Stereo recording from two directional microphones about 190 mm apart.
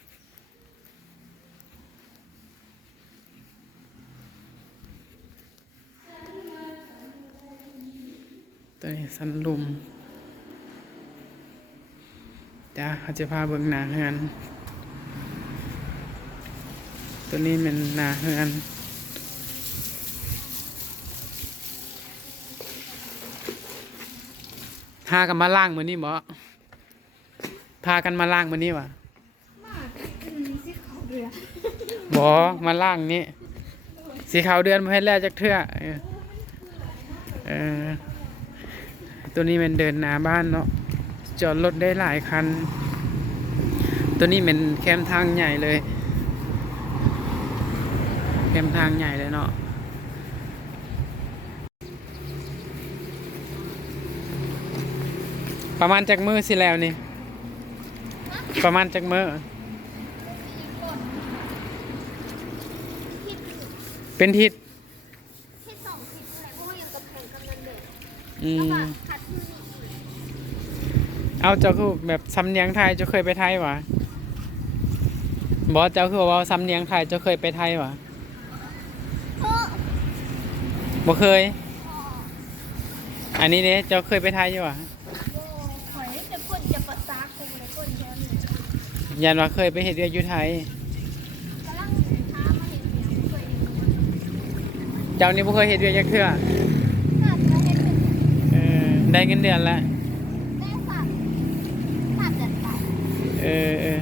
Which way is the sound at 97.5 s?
55° right (ahead or behind).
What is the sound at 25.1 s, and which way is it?
Speech, 20° right (ahead or behind).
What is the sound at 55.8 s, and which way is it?
Speech, 20° right (ahead or behind).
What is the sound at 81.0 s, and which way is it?
Speech, 10° right (ahead or behind).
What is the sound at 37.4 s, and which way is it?
Speech, 15° right (ahead or behind).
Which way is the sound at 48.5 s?
15° right (ahead or behind).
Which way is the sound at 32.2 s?
10° right (ahead or behind).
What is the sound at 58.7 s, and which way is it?
Speech, 15° right (ahead or behind).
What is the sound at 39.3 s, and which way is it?
Speech, 5° right (ahead or behind).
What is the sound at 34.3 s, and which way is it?
Speech, 10° right (ahead or behind).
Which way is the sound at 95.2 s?
20° right (ahead or behind).